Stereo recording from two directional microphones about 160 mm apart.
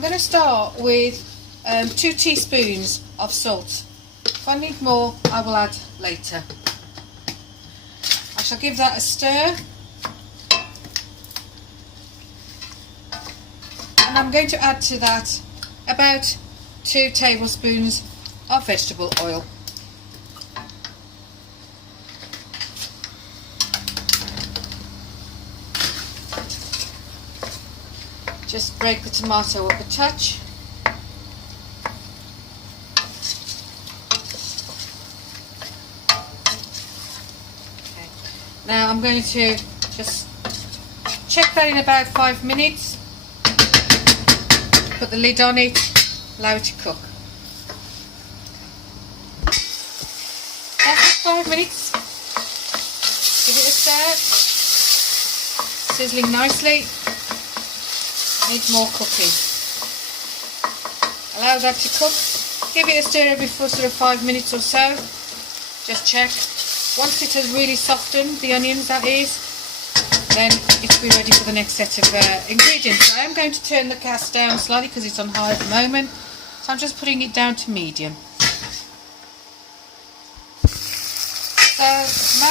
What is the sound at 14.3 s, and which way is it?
A woman's voice, 50° right (ahead or behind).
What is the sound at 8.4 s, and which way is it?
Speech, 50° right (ahead or behind).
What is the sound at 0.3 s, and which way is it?
Speech, 45° right (ahead or behind).